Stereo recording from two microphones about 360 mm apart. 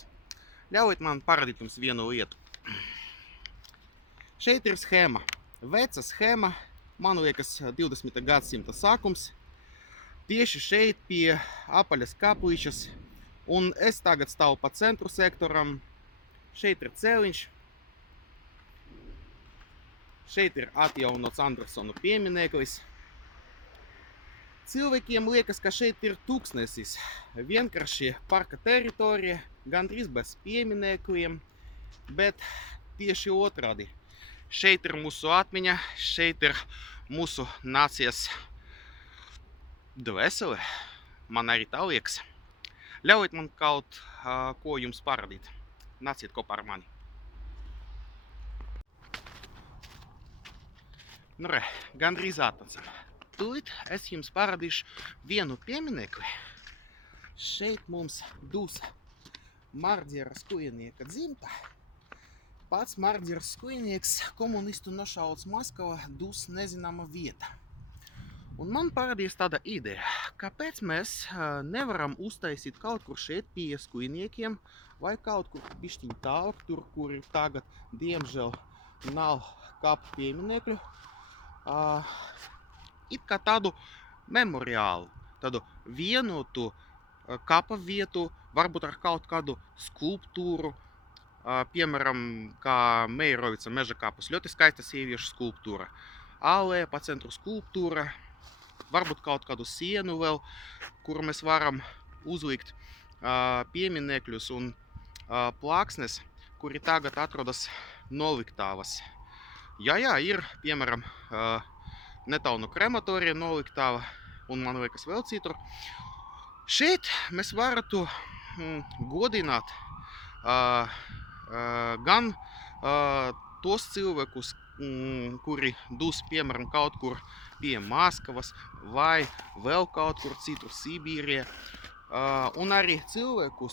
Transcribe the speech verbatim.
Ļaujiet man parādīt jums vienu lietu. Šeit ir schēma. Veca schēma, man liekas, divdesmitā gadsimta sākums. Tieši šeit pie apaļas kaplīšas. Un es tagad stāvu pa centru sektoram. Šeit ir celiņš. Šeit ir atjaunots Andersonu piemineklis. Cilvēkiem liekas, ka šeit ir tūkstnesis. Vienkārši parka teritorija, gandrīz bez pieminekļiem, bet tieši otrādi. Šeit ir mūsu atmiņa, šeit ir mūsu nācijas dvēsele. Man arī tā liekas. Ļaujiet man kaut uh, ko jums parādīt. Nāciet kopā ar mani. Nu re, gandrīz atnācam. Tūlīt es jums parādīšu vienu pieminekli. Šeit mums dūs Marģera skujnieka dzimta. Pats Marģera skujnieks, komunistu nošauts Maskavā, dūs nezināma vieta. Un man parādījās tāda ideja, kāpēc mēs nevaram uztaisīt kaut kur šeit pie skujniekiem vai kaut kur bišķiņ tālāk, tur, kur ir tagad, diemžēl, nav kapu pieminekļu. Uh, it kā tādu memoriālu, tādu vienotu uh, kapa vietu, varbūt ar kaut kādu skulptūru, uh, piemēram, kā Meirovica meža kapus, ļoti skaista sieviešu skulptūra, alē, pa centru skulptūra, varbūt kaut kādu sienu vēl, kuru mēs varam uzlikt uh, pieminekļus un uh, plāksnes, kuri tagad atrodas noliktavās. Jā, jā, ir, piemēram, netālu no krematorija noliktava un, man liekas, vēl citur. Šeit mēs varētu godināt uh, uh, gan uh, tos cilvēkus, um, kuri dūs, piemēram, kaut kur pie Maskavas vai vēl kaut kur citur Sibīrijā. Uh, un arī cilvēkus,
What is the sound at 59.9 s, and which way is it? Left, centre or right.
Speech, left.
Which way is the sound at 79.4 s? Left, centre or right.
Centre.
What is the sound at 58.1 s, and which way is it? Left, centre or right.
Speech, left.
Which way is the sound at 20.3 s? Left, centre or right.
Centre.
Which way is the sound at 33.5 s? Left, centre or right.
Centre.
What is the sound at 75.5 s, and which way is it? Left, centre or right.
Speech, centre.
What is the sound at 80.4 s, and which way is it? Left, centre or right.
Speech, centre.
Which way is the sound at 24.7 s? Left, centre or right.
Centre.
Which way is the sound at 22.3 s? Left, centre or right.
Left.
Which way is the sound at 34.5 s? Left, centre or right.
Centre.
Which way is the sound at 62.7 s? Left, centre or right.
Left.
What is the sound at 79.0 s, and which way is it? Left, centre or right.
Speech, centre.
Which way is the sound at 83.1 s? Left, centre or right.
Centre.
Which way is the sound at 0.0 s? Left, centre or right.
Centre.